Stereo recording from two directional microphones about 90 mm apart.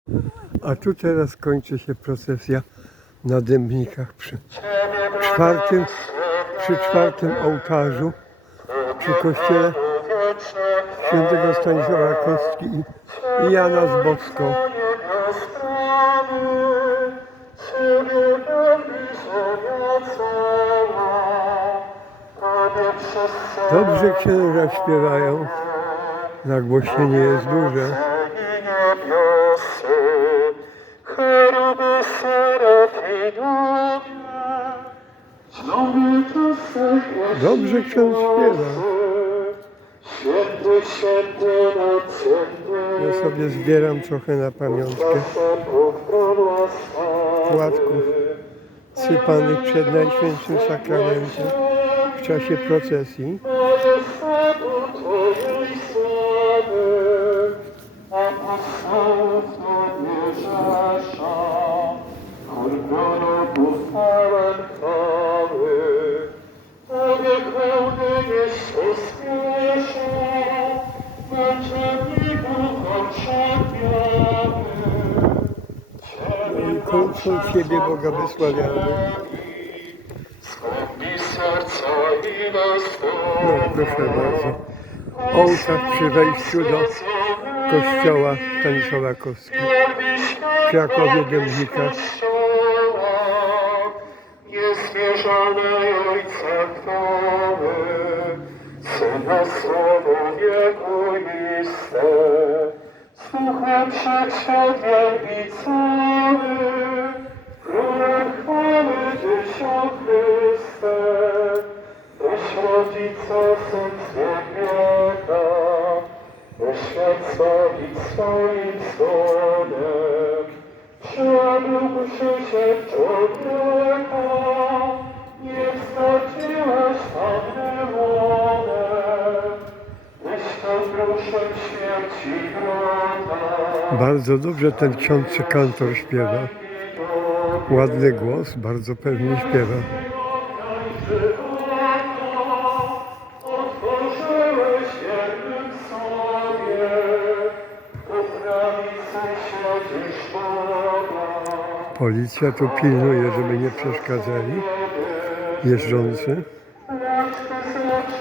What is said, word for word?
A tu teraz kończy się procesja na Dębnikach przy czwartym, przy czwartym ołtarzu, przy kościele świętego Stanisława Kostki i Jana z Boską. Dobrze księża śpiewają, nagłośnienie jest duże. Dobrze ksiądz śpiewa. Ja sobie zbieram trochę na pamiątkę płatków sypanych przed Najświętszym Sakramentem w czasie procesji. Kończą siebie Boga wysławiamy. No proszę bardzo. Ołtarz przy wejściu do kościoła Stanisława Kostki w Krakowie Dębnikach. Niezmierzalnej Ojca chwały, Syna słowo wiekuiste, słuchem wszechświat wielbi cały, Królem chwały Dziecię Chryste, Tyś Rodzica Syn człowieka, by świat zbawić swoim zgonem, przybył krzyżek człowieka, nie wsadziłeś tam demonem, Tyś tam gruszem śmierci wrota. Bardzo dobrze ten ksiądz czy kantor śpiewa. Ładny głos, bardzo pewnie śpiewa. Otworzyłeś wiernym sobie, po prawicy siedzisz Boga. Policja tu pilnuje, żeby nie przeszkadzali jeżdżący.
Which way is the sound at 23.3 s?
35° left (ahead or behind).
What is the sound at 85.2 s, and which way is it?
Speech, 35° left (ahead or behind).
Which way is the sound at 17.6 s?
50° left (ahead or behind).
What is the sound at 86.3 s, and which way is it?
Music, 35° left (ahead or behind).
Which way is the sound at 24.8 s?
25° right (ahead or behind).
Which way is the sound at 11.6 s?
50° right (ahead or behind).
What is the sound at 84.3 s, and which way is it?
Speech, 20° left (ahead or behind).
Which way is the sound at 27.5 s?
25° left (ahead or behind).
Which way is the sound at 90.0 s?
25° left (ahead or behind).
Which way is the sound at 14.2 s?
30° left (ahead or behind).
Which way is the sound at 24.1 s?
60° right (ahead or behind).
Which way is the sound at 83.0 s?
50° left (ahead or behind).